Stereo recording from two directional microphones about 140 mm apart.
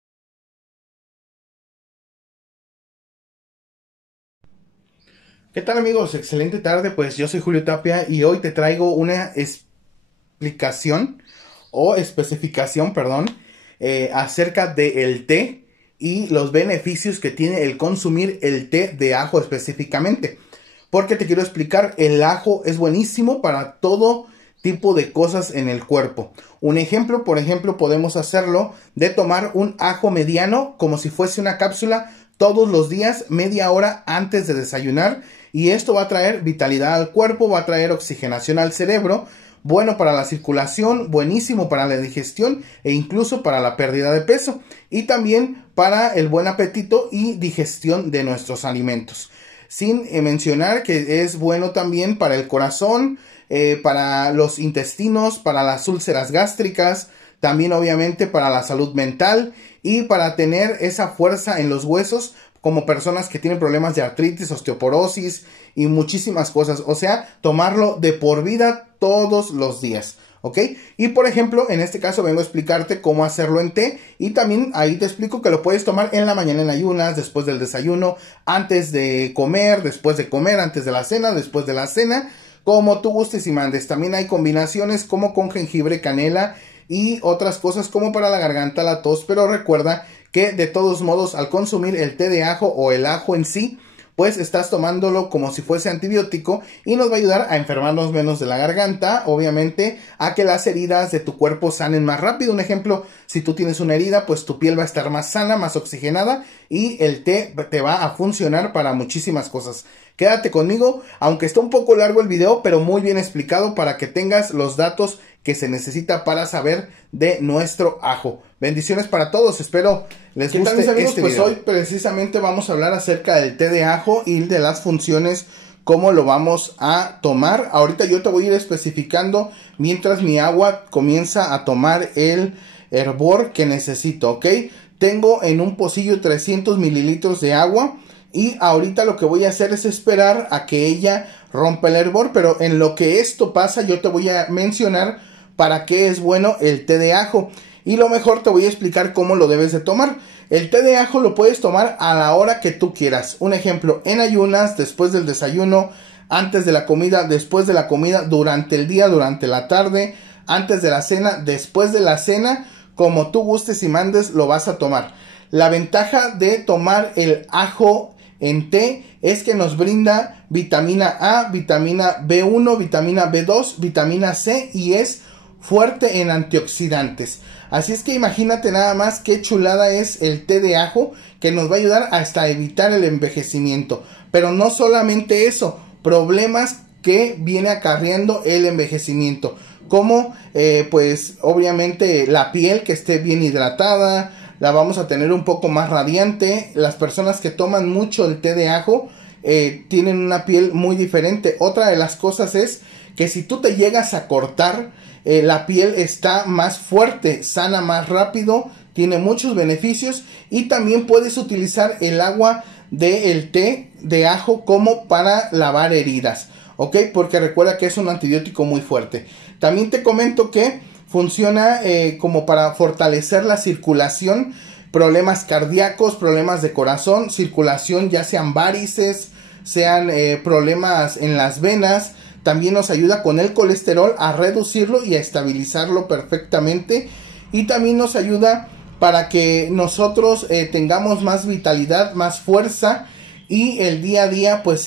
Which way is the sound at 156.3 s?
35° right (ahead or behind).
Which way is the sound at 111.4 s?
20° left (ahead or behind).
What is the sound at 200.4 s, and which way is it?
Speech, 30° right (ahead or behind).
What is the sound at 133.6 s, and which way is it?
Speech, 35° right (ahead or behind).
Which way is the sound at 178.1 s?
30° right (ahead or behind).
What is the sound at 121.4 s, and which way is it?
Speech, 40° right (ahead or behind).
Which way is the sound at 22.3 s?
20° left (ahead or behind).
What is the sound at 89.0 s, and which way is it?
Speech, 30° left (ahead or behind).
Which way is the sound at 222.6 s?
30° right (ahead or behind).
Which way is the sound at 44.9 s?
20° left (ahead or behind).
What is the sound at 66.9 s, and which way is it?
Speech, 20° left (ahead or behind).